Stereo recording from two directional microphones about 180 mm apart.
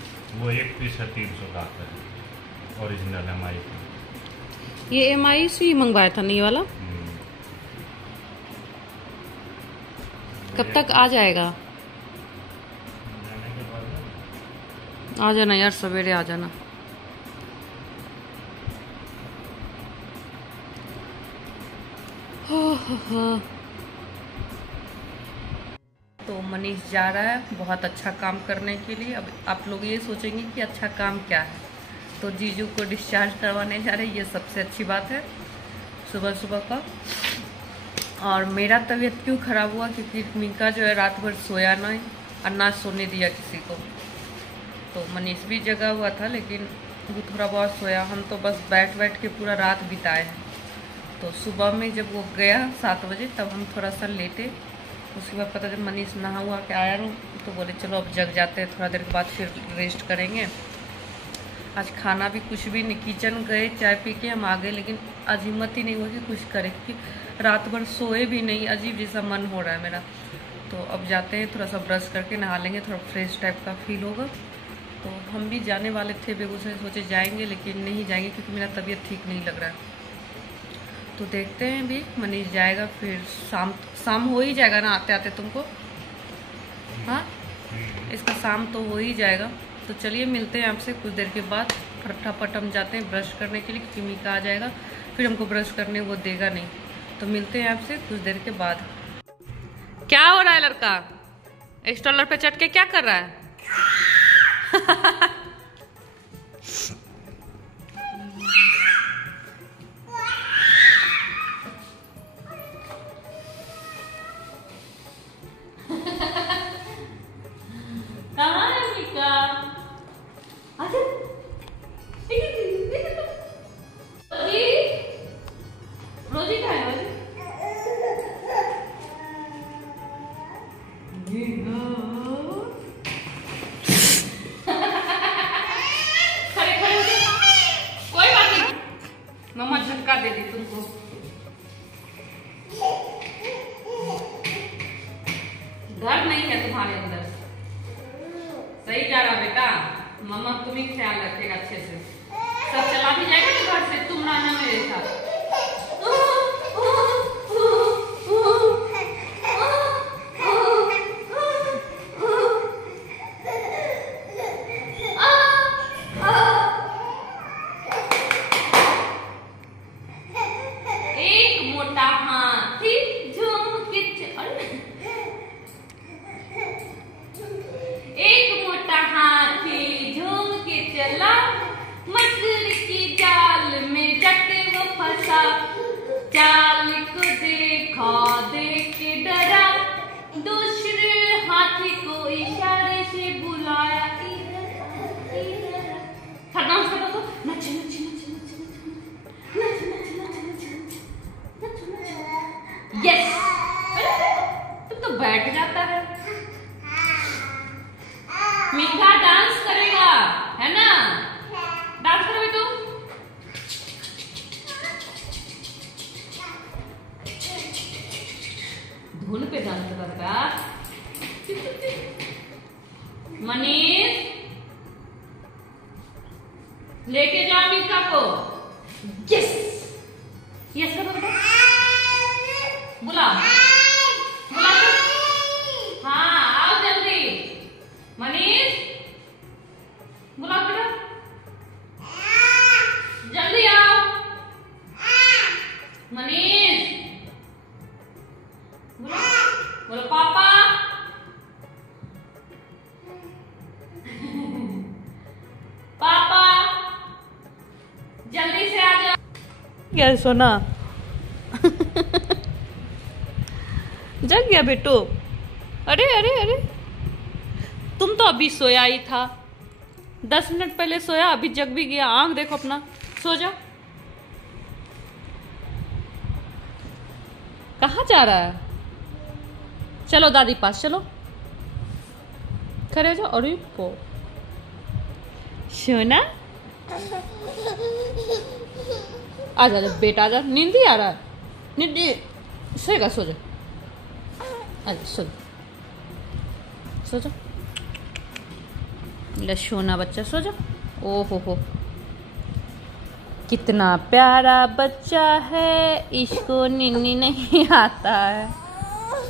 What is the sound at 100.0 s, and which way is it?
Speech, 5° right (ahead or behind).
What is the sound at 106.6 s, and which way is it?
Music, 5° left (ahead or behind).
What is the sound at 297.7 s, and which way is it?
Creak, 5° right (ahead or behind).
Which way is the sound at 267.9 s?
10° left (ahead or behind).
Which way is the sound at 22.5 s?
55° left (ahead or behind).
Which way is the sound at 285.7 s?
40° right (ahead or behind).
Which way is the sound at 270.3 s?
5° left (ahead or behind).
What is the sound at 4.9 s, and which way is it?
A woman's voice, 50° left (ahead or behind).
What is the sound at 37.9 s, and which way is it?
A woman's voice, 5° left (ahead or behind).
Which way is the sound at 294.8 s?
30° right (ahead or behind).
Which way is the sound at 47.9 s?
5° left (ahead or behind).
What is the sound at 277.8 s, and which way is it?
A woman's voice, 35° right (ahead or behind).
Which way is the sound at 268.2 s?
Centre (ahead or behind).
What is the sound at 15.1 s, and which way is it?
A woman's voice, 45° left (ahead or behind).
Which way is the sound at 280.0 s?
30° right (ahead or behind).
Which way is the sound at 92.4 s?
5° left (ahead or behind).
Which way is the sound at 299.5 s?
5° left (ahead or behind).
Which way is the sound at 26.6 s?
5° left (ahead or behind).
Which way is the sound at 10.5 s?
50° left (ahead or behind).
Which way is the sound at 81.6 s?
5° left (ahead or behind).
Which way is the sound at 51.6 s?
10° left (ahead or behind).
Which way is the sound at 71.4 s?
10° left (ahead or behind).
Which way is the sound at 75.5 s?
10° left (ahead or behind).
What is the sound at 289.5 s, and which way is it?
A woman's voice, 30° right (ahead or behind).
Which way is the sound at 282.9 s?
30° right (ahead or behind).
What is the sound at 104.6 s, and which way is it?
Laughter, 10° right (ahead or behind).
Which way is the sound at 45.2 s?
5° left (ahead or behind).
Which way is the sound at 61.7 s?
Centre (ahead or behind).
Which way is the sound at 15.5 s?
25° left (ahead or behind).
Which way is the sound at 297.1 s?
25° right (ahead or behind).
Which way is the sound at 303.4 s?
15° right (ahead or behind).